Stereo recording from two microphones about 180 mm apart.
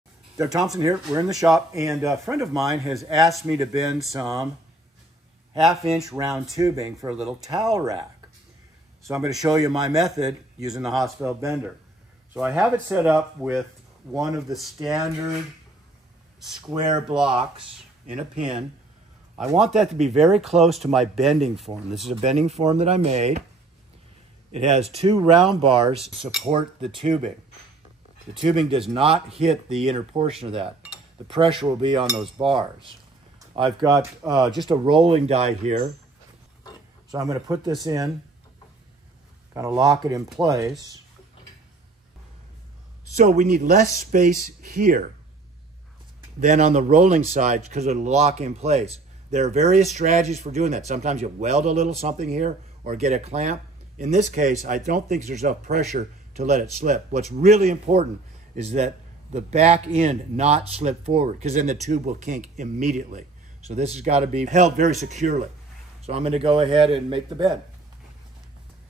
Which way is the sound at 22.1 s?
35° right (ahead or behind).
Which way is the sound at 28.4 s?
30° right (ahead or behind).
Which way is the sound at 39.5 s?
15° right (ahead or behind).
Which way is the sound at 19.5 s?
Centre (ahead or behind).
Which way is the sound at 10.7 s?
Centre (ahead or behind).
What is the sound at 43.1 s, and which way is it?
Speech, 40° right (ahead or behind).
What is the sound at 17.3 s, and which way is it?
Speech, 30° right (ahead or behind).